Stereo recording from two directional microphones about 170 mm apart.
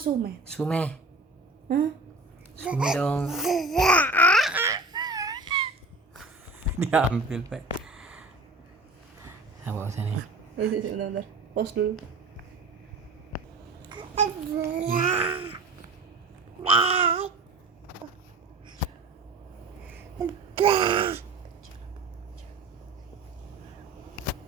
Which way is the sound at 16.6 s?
35° right (ahead or behind).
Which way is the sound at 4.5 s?
15° right (ahead or behind).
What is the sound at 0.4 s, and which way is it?
Speech, 5° left (ahead or behind).